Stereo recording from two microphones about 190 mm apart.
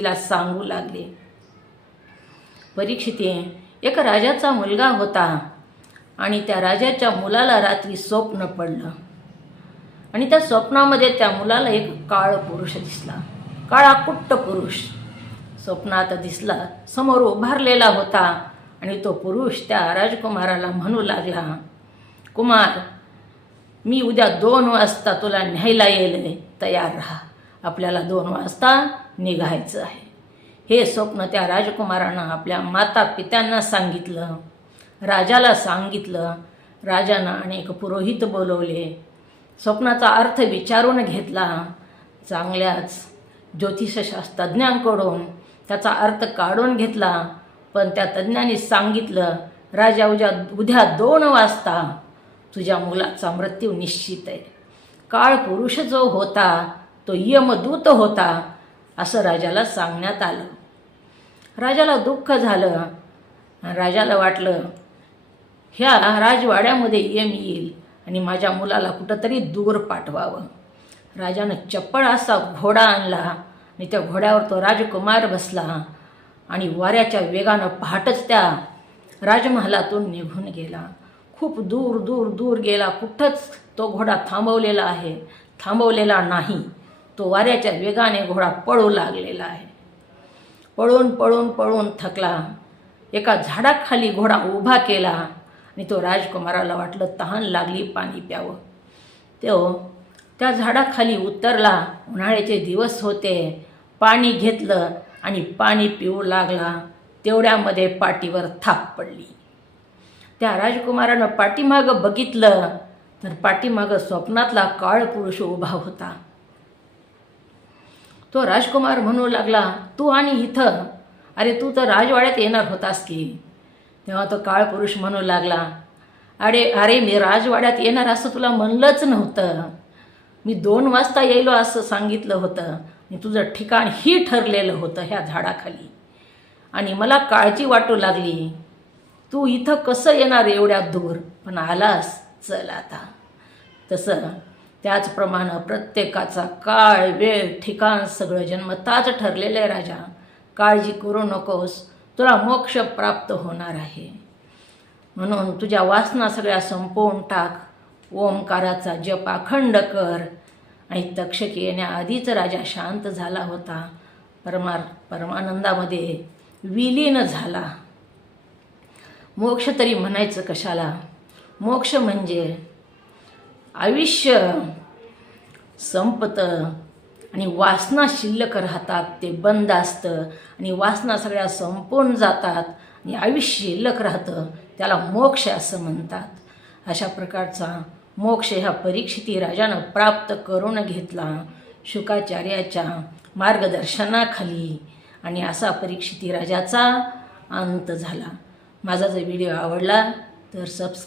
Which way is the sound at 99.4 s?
5° left (ahead or behind).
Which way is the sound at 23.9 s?
10° left (ahead or behind).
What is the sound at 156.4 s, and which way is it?
A woman's voice, 5° left (ahead or behind).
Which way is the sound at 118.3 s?
5° left (ahead or behind).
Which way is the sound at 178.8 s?
5° left (ahead or behind).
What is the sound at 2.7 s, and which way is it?
A woman's voice, 5° left (ahead or behind).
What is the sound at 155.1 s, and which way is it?
Speech, 5° left (ahead or behind).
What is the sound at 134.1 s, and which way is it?
A woman's voice, 5° left (ahead or behind).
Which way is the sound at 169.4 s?
5° left (ahead or behind).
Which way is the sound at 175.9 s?
5° left (ahead or behind).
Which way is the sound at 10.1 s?
5° left (ahead or behind).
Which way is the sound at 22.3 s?
5° left (ahead or behind).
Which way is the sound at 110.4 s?
10° left (ahead or behind).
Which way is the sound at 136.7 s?
5° left (ahead or behind).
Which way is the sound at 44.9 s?
5° left (ahead or behind).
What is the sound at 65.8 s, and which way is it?
Speech, 5° left (ahead or behind).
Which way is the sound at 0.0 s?
5° left (ahead or behind).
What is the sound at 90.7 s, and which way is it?
A man's voice, 5° left (ahead or behind).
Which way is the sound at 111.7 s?
5° left (ahead or behind).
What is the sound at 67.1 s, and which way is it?
Speech, 10° left (ahead or behind).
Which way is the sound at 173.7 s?
5° left (ahead or behind).